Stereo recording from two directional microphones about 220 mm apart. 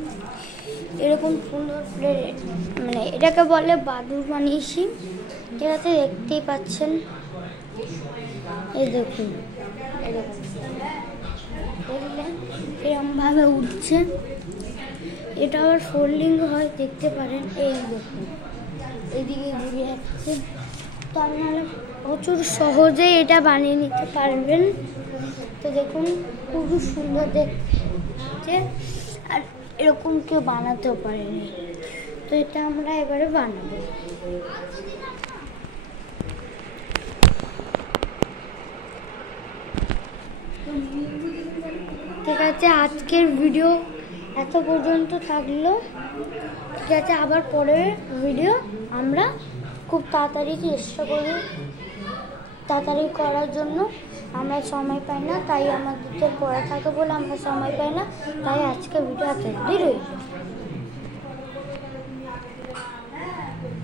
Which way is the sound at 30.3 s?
30° left (ahead or behind).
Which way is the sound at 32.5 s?
40° left (ahead or behind).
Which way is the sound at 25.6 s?
5° left (ahead or behind).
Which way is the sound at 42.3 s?
35° left (ahead or behind).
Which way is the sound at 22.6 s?
40° left (ahead or behind).